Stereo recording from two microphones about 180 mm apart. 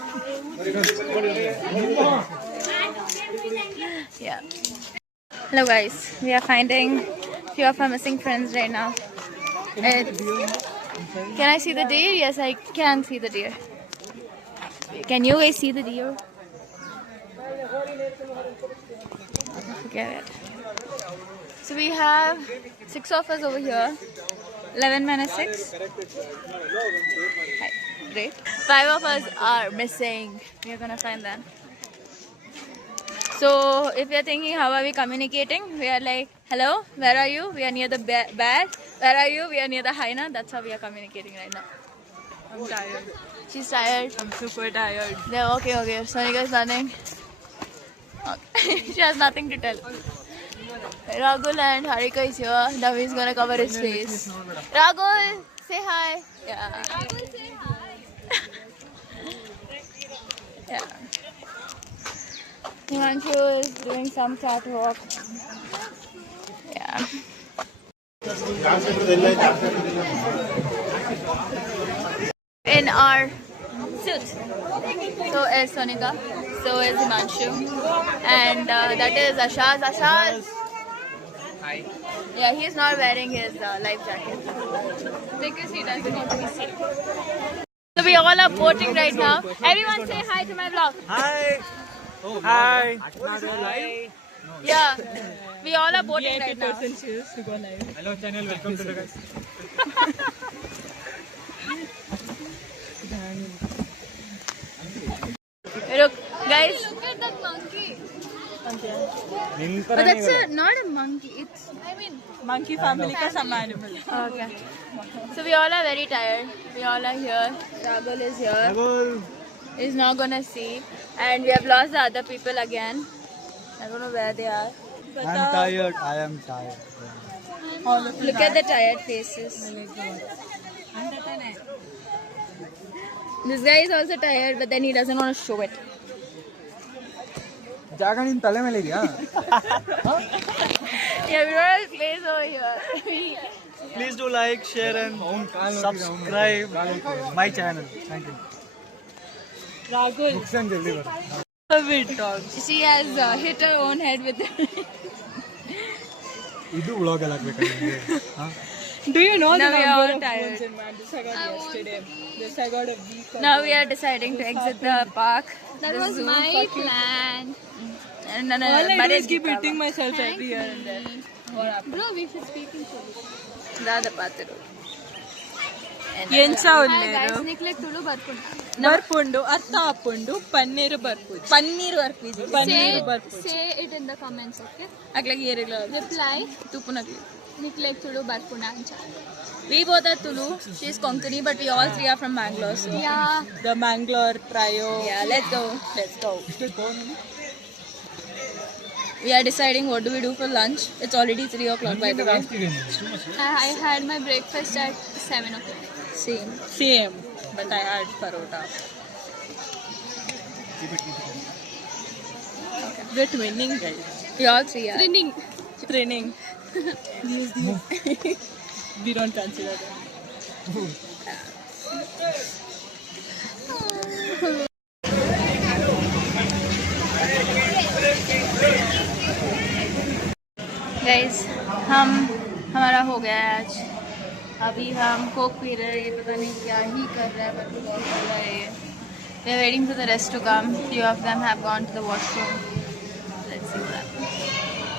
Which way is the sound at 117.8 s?
45° left (ahead or behind).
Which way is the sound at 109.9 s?
70° left (ahead or behind).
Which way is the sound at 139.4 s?
5° right (ahead or behind).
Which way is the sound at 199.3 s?
5° right (ahead or behind).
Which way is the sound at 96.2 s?
35° left (ahead or behind).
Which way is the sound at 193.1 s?
25° left (ahead or behind).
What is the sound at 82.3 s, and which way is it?
Speech, 30° right (ahead or behind).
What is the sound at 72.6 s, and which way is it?
A woman's voice, centre (ahead or behind).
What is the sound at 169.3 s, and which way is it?
A woman's voice, 50° right (ahead or behind).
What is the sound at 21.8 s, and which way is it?
A woman's voice, 10° left (ahead or behind).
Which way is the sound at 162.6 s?
55° right (ahead or behind).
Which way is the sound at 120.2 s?
10° left (ahead or behind).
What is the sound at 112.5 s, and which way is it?
A woman's voice, 20° left (ahead or behind).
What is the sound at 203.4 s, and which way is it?
A woman's voice, 15° left (ahead or behind).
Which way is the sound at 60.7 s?
20° right (ahead or behind).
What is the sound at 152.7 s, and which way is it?
A woman's voice, 25° left (ahead or behind).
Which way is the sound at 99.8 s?
15° right (ahead or behind).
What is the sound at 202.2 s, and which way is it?
Speech, 65° right (ahead or behind).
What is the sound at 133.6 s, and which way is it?
A woman's voice, 60° left (ahead or behind).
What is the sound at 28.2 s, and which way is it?
Speech, centre (ahead or behind).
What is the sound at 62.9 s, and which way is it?
A child's voice, 45° left (ahead or behind).